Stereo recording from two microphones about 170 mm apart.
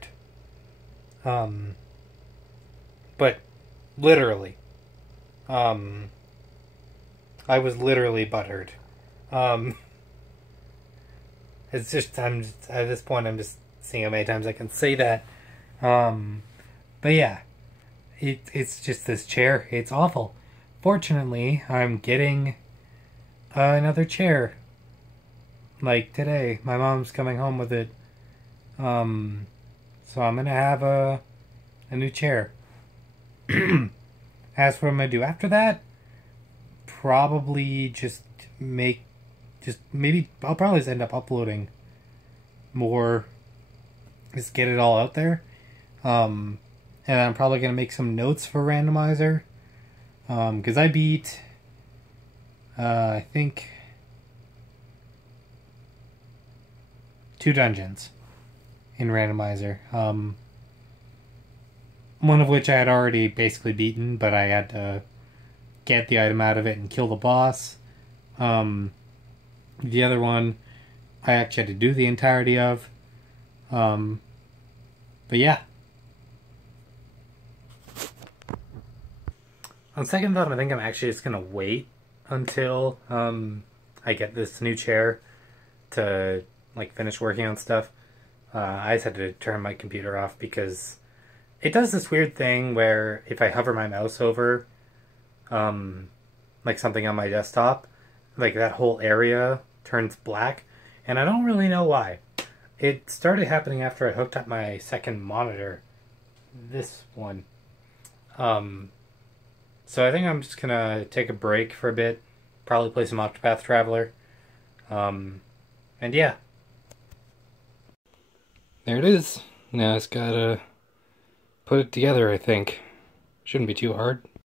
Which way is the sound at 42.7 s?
20° right (ahead or behind).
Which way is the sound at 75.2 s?
25° right (ahead or behind).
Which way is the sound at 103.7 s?
20° right (ahead or behind).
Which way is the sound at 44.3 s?
20° right (ahead or behind).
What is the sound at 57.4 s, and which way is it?
Speech, 25° right (ahead or behind).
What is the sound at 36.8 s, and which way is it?
Speech, 15° right (ahead or behind).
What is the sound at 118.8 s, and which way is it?
Speech, 10° left (ahead or behind).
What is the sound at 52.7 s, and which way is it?
Speech, 20° right (ahead or behind).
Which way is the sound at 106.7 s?
15° left (ahead or behind).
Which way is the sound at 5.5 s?
15° right (ahead or behind).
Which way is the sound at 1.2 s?
15° right (ahead or behind).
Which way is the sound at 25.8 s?
10° right (ahead or behind).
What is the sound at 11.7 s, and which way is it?
Speech, 15° right (ahead or behind).